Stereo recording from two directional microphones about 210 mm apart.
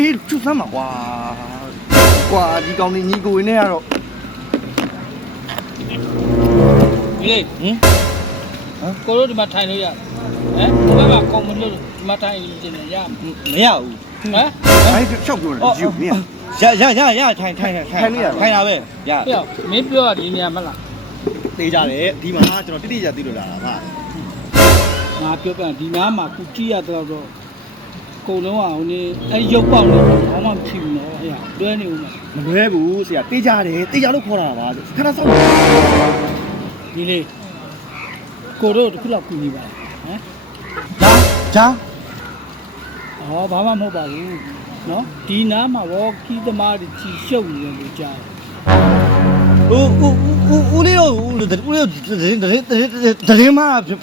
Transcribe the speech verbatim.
အေးကျူစမ်းပါကွာကွာဒီကောင်လေးညီကိုရင်းနဲ့ကတော့ဒီလေဟင်ကိုတို့ဒီမှာထိုင်လို့ရဟမ်ဒီဘက်ကကောင်မလို့ဒီမှာထိုင်နေတယ်ရမရဘူးဟမ်အဲ့ချောက်ပြောတယ်ယူမရရရရရထိုင်ထိုင်ထိုင်ထိုင်ထိုင်တာပဲရမင်းပြောဒီနေရာမလားသိကြတယ်ဒီမှာကျွန်တော်တိတိကျကျသိလို့လာတာဗျငါပြောပြဒီနားမှာသူကြည့်ရတော့တော့ကုံလုံးအောင်နေအဲ့ရုပ်ပေါက်နေဘာမှမဖြစ်ဘူးနော်အဲ့ရလွဲနေဦးမယ်မလွဲဘူးဆရာသိကြတယ်သိကြလို့ခေါ်တာပါခဏစောင့်ဒီလေကိုတို့တခုလောက်ကူညီပါဟမ်ဂျာဂျာဟောဘာမှမဟုတ်ပါဘူးနော်ဒီနားမှာရောခီးသမားတွေကြီးရှုပ်နေတယ်လို့ကြားတယ်ဦးဦးဦးဦးလေးတို့ဦးလေးတို့တရင်တရင်တရင်မှာ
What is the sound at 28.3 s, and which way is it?
Speech, 30° right (ahead or behind).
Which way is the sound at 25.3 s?
30° right (ahead or behind).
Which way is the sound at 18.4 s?
30° right (ahead or behind).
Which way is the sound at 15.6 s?
25° right (ahead or behind).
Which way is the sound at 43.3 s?
35° right (ahead or behind).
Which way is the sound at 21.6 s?
40° left (ahead or behind).